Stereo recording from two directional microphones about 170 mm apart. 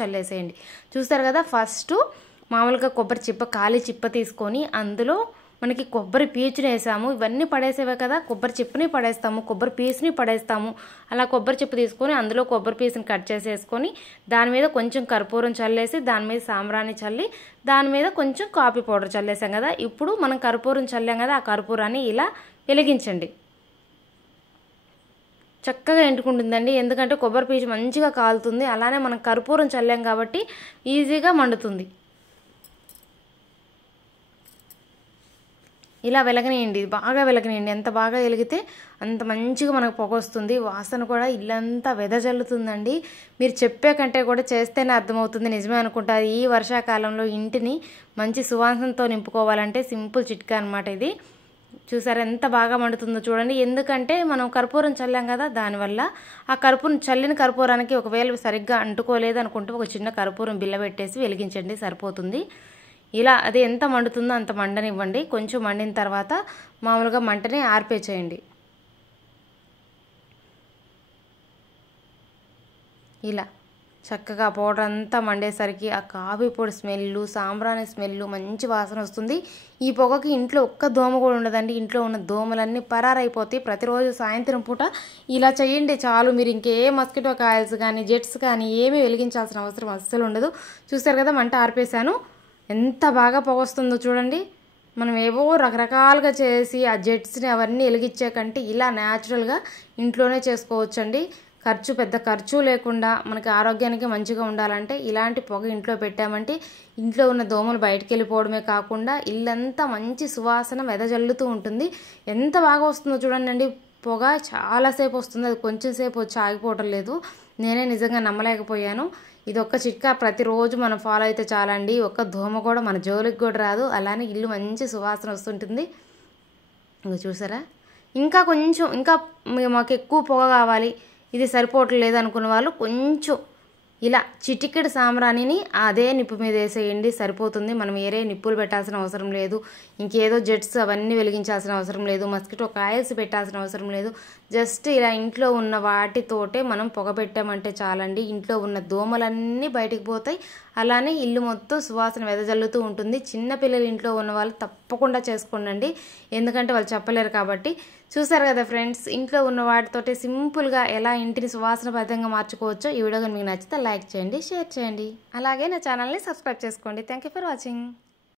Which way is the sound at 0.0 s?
15° left (ahead or behind).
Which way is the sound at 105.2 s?
20° left (ahead or behind).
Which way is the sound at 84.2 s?
20° left (ahead or behind).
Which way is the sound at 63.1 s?
10° left (ahead or behind).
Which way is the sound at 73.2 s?
15° left (ahead or behind).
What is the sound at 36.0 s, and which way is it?
A woman's voice, 10° left (ahead or behind).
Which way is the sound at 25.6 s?
10° left (ahead or behind).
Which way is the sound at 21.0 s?
10° left (ahead or behind).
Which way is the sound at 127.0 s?
15° left (ahead or behind).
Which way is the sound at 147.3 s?
20° left (ahead or behind).